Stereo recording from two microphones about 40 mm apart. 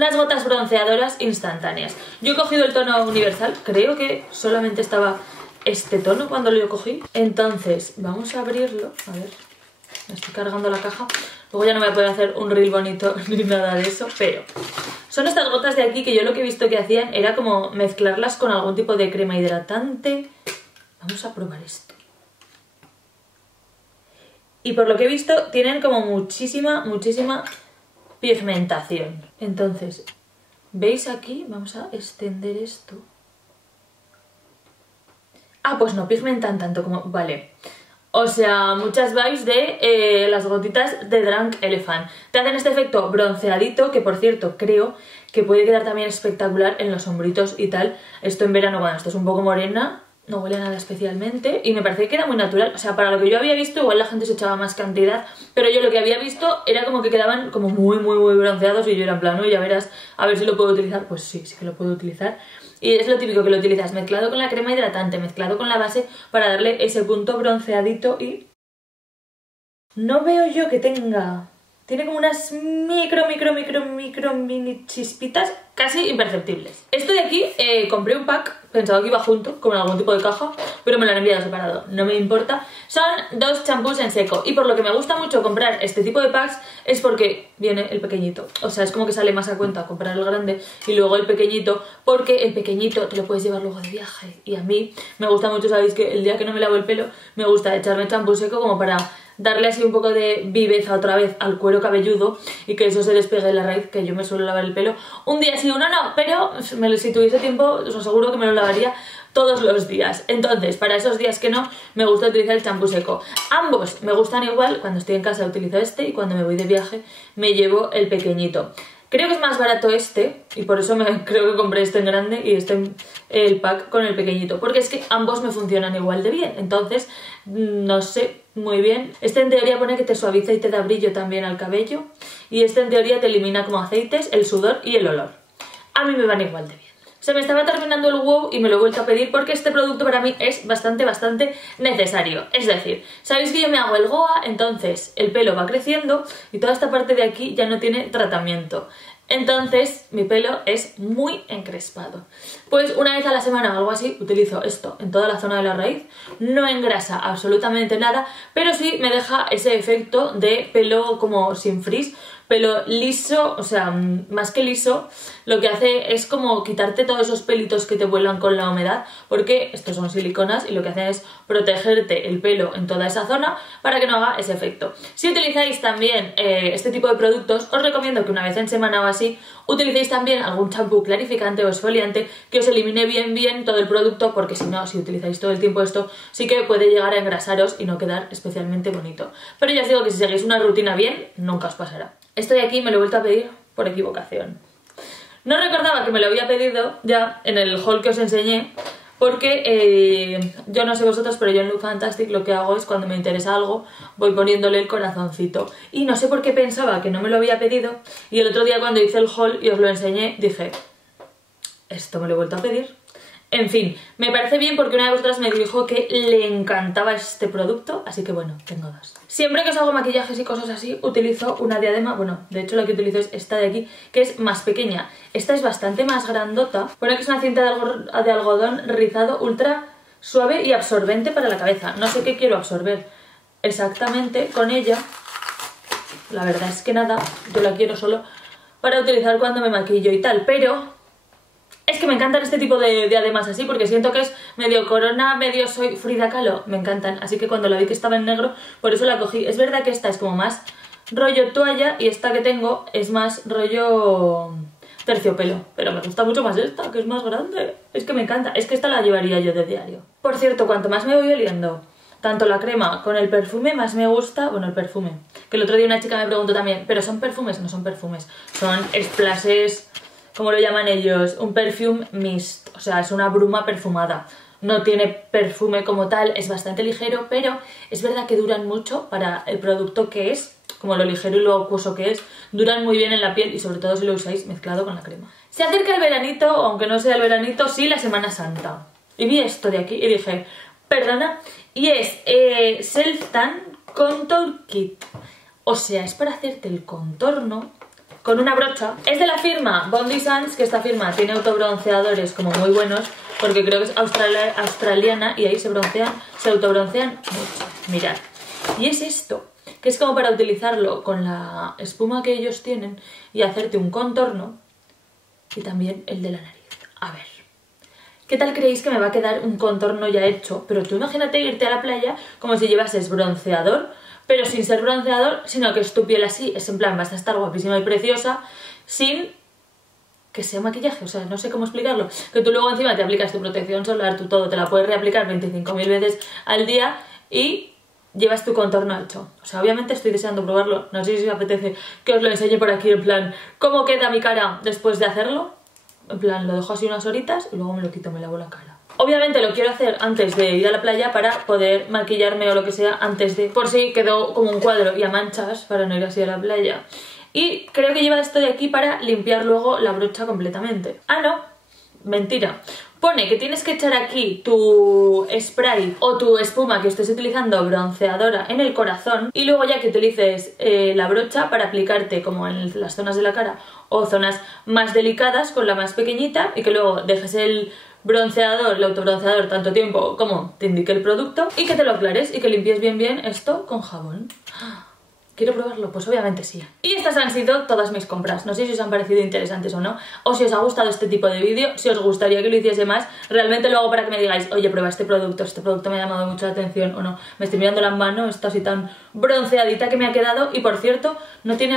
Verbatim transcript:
Unas gotas bronceadoras instantáneas. Yo he cogido el tono universal, creo que solamente estaba este tono cuando lo cogí. Entonces, vamos a abrirlo. A ver, me estoy cargando la caja. Luego ya no me voy a poder hacer un reel bonito ni nada de eso, pero son estas gotas de aquí que yo lo que he visto que hacían era como mezclarlas con algún tipo de crema hidratante. Vamos a probar esto. Y por lo que he visto tienen como muchísima, muchísima pigmentación. Entonces, ¿veis aquí? Vamos a extender esto. Ah, pues no pigmentan tanto como... Vale. O sea, muchas vibes de eh, las gotitas de Drunk Elephant. Te hacen este efecto bronceadito, que por cierto creo que puede quedar también espectacular en los hombritos y tal. Esto en verano, bueno, esto es un poco morena, no huele a nada especialmente y me parece que queda muy natural. O sea, para lo que yo había visto, igual la gente se echaba más cantidad, pero yo lo que había visto era como que quedaban como muy, muy, muy bronceados y yo era en plan, no, ya verás, a ver si lo puedo utilizar. Pues sí, sí que lo puedo utilizar. Y es lo típico que lo utilizas mezclado con la crema hidratante, mezclado con la base para darle ese punto bronceadito y... No veo yo que tenga... Tiene como unas micro, micro, micro, micro, mini chispitas casi imperceptibles. Esto de aquí, eh, compré un pack, pensaba que iba junto, como en algún tipo de caja, pero me lo han enviado separado, no me importa. Son dos champús en seco y por lo que me gusta mucho comprar este tipo de packs es porque viene el pequeñito. O sea, es como que sale más a cuenta comprar el grande y luego el pequeñito, porque el pequeñito te lo puedes llevar luego de viaje. Y a mí me gusta mucho, sabéis que el día que no me lavo el pelo, me gusta echarme champú seco como para darle así un poco de viveza otra vez al cuero cabelludo y que eso se despegue de la raíz, que yo me suelo lavar el pelo un día sí, uno no, pero si tuviese tiempo os aseguro que me lo lavaría todos los días. Entonces, para esos días que no, me gusta utilizar el champú seco. Ambos me gustan igual, cuando estoy en casa utilizo este y cuando me voy de viaje me llevo el pequeñito. Creo que es más barato este y por eso me, creo que compré este en grande y este el pack con el pequeñito, porque es que ambos me funcionan igual de bien. Entonces, no sé muy bien. Este en teoría pone que te suaviza y te da brillo también al cabello y este en teoría te elimina como aceites, el sudor y el olor. A mí me van igual de bien. Se me estaba terminando el wow y me lo he vuelto a pedir porque este producto para mí es bastante, bastante necesario. Es decir, sabéis que yo me hago el Goa, entonces el pelo va creciendo y toda esta parte de aquí ya no tiene tratamiento. Entonces mi pelo es muy encrespado. Pues una vez a la semana o algo así utilizo esto en toda la zona de la raíz. No engrasa absolutamente nada, pero sí me deja ese efecto de pelo como sin frizz, pelo liso, o sea, más que liso, lo que hace es como quitarte todos esos pelitos que te vuelan con la humedad, porque estos son siliconas y lo que hacen es protegerte el pelo en toda esa zona para que no haga ese efecto. Si utilizáis también eh, este tipo de productos, os recomiendo que una vez en semana o así utilicéis también algún champú clarificante o exfoliante que os elimine bien bien todo el producto, porque si no, si utilizáis todo el tiempo esto, sí que puede llegar a engrasaros y no quedar especialmente bonito. Pero ya os digo que si seguís una rutina bien, nunca os pasará. Esto de aquí me lo he vuelto a pedir por equivocación. No recordaba que me lo había pedido ya en el haul que os enseñé, porque eh, yo no sé vosotros, pero yo en Look Fantastic lo que hago es cuando me interesa algo voy poniéndole el corazoncito. Y no sé por qué pensaba que no me lo había pedido y el otro día cuando hice el haul y os lo enseñé dije, Esto me lo he vuelto a pedir. En fin, me parece bien porque una de vosotras me dijo que le encantaba este producto, así que bueno, tengo dos. Siempre que os hago maquillajes y cosas así, utilizo una diadema, bueno, de hecho la que utilizo es esta de aquí, que es más pequeña. Esta es bastante más grandota, pone que es una cinta de, algo, de algodón rizado ultra suave y absorbente para la cabeza. No sé qué quiero absorber exactamente con ella, la verdad es que nada, yo la quiero solo para utilizar cuando me maquillo y tal, pero... es que me encantan este tipo de diademas así, porque siento que es medio corona, medio soy Frida Kahlo. Me encantan, así que cuando la vi que estaba en negro, por eso la cogí. Es verdad que esta es como más rollo toalla y esta que tengo es más rollo terciopelo. Pero me gusta mucho más esta, que es más grande. Es que me encanta, es que esta la llevaría yo de diario. Por cierto, cuanto más me voy oliendo, tanto la crema con el perfume, más me gusta... Bueno, el perfume, que el otro día una chica me preguntó también, ¿pero son perfumes? No son perfumes, son splashes... como lo llaman ellos, un perfume mist, o sea, es una bruma perfumada. No tiene perfume como tal, es bastante ligero, pero es verdad que duran mucho para el producto que es, como lo ligero y lo acuoso que es, duran muy bien en la piel y sobre todo si lo usáis mezclado con la crema. Se acerca el veranito, aunque no sea el veranito, sí la Semana Santa. Y vi esto de aquí y dije, perdona, y es eh, Self-Tan Contour Kit. O sea, es para hacerte el contorno con una brocha. Es de la firma Bondi Sands, que esta firma tiene autobronceadores como muy buenos, porque creo que es australi- australiana y ahí se broncean, se autobroncean mucho. Mirad. Y es esto, que es como para utilizarlo con la espuma que ellos tienen y hacerte un contorno y también el de la nariz. A ver, ¿qué tal creéis que me va a quedar un contorno ya hecho? Pero tú imagínate irte a la playa como si llevases bronceador, pero sin ser bronceador, sino que es tu piel así, es en plan, vas a estar guapísima y preciosa, sin que sea maquillaje, o sea, no sé cómo explicarlo. Que tú luego encima te aplicas tu protección solar, tú todo, te la puedes reaplicar veinticinco mil veces al día y llevas tu contorno hecho. O sea, obviamente estoy deseando probarlo, no sé si os apetece que os lo enseñe por aquí, en plan, cómo queda mi cara después de hacerlo. En plan, lo dejo así unas horitas y luego me lo quito, me lavo la cara. Obviamente lo quiero hacer antes de ir a la playa para poder maquillarme o lo que sea antes de... por si quedó como un cuadro y a manchas para no ir así a la playa. Y creo que lleva esto de aquí para limpiar luego la brocha completamente. Ah, no, mentira. Pone que tienes que echar aquí tu spray o tu espuma que estés utilizando bronceadora en el corazón y luego ya que utilices eh, la brocha para aplicarte como en las zonas de la cara o zonas más delicadas con la más pequeñita y que luego dejes el bronceador, el autobronceador tanto tiempo como te indique el producto y que te lo aclares y que limpies bien bien esto con jabón. ¿Quiero probarlo? Pues obviamente sí. Y estas han sido todas mis compras. No sé si os han parecido interesantes o no, o si os ha gustado este tipo de vídeo, si os gustaría que lo hiciese más. Realmente lo hago para que me digáis, oye, prueba este producto, este producto me ha llamado mucho la atención o no. Me estoy mirando la mano, está así tan bronceadita que me ha quedado y por cierto, no tiene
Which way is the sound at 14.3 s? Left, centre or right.
Centre.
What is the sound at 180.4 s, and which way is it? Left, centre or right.
A woman's voice, centre.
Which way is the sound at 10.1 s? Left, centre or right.
Left.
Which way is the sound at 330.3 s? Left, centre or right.
Left.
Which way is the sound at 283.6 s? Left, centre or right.
Left.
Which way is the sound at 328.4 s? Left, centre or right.
Left.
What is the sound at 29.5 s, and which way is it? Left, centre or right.
Speech, left.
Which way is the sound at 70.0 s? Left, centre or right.
Left.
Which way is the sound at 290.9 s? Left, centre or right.
Left.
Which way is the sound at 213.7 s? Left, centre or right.
Left.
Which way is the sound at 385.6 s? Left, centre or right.
Centre.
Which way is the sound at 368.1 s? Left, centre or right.
Centre.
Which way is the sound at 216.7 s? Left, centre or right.
Centre.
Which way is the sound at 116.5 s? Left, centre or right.
Left.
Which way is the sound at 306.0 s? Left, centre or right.
Centre.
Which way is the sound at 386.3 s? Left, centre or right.
Left.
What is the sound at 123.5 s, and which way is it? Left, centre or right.
A woman's voice, left.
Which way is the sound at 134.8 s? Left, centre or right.
Left.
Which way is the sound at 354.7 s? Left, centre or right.
Left.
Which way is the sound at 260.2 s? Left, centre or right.
Left.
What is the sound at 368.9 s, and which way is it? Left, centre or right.
A woman's voice, left.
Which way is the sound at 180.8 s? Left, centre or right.
Left.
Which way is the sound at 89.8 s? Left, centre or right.
Centre.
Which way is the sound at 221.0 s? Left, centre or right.
Centre.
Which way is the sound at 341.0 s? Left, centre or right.
Left.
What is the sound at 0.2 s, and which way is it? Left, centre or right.
A woman's voice, left.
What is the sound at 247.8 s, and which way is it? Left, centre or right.
Speech, left.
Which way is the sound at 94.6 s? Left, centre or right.
Left.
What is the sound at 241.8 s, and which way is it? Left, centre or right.
Speech, centre.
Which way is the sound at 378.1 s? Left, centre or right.
Left.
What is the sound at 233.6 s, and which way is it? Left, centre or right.
A woman's voice, left.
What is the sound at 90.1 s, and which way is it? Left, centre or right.
A woman's voice, left.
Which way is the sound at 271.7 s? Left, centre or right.
Left.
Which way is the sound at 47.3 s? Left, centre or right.
Left.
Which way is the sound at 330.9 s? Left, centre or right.
Left.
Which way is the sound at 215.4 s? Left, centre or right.
Left.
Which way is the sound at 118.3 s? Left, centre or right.
Centre.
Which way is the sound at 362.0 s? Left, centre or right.
Left.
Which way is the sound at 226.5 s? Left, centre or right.
Left.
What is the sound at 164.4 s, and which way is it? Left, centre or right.
A woman's voice, left.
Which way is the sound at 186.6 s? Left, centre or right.
Centre.